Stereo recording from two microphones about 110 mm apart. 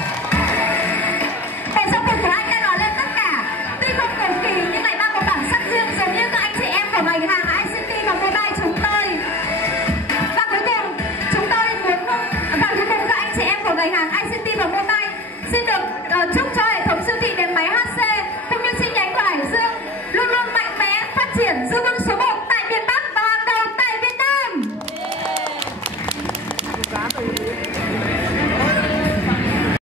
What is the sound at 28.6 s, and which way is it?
Music, 15° left (ahead or behind).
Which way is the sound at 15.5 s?
15° left (ahead or behind).